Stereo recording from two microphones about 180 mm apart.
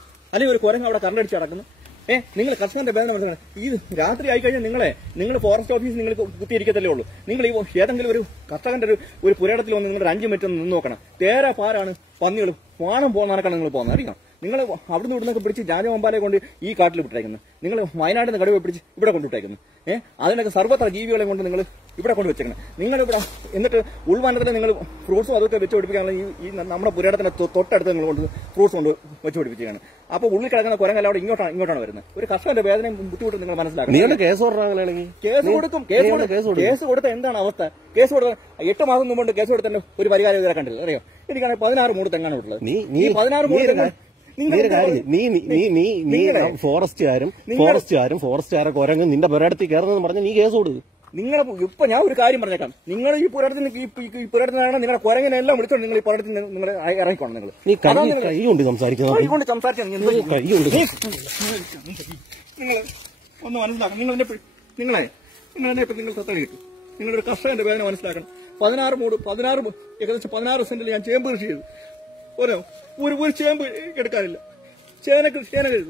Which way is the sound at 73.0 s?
20° right (ahead or behind).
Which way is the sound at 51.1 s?
15° right (ahead or behind).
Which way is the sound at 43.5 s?
60° right (ahead or behind).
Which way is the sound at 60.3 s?
45° right (ahead or behind).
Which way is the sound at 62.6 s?
60° right (ahead or behind).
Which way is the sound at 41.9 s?
60° right (ahead or behind).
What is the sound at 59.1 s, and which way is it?
Speech, 15° right (ahead or behind).